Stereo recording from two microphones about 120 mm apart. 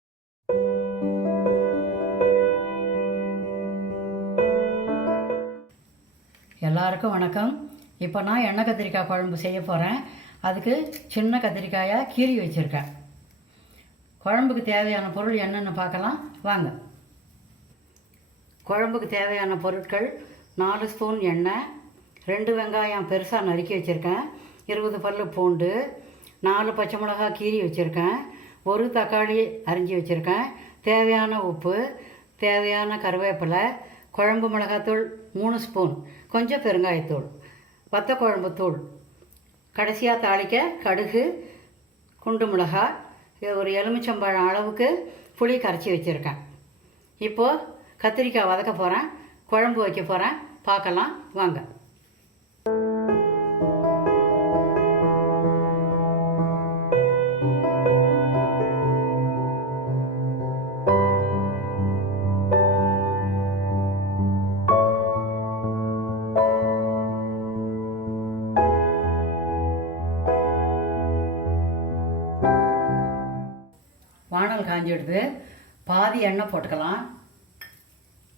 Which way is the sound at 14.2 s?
60° right (ahead or behind).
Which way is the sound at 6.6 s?
55° right (ahead or behind).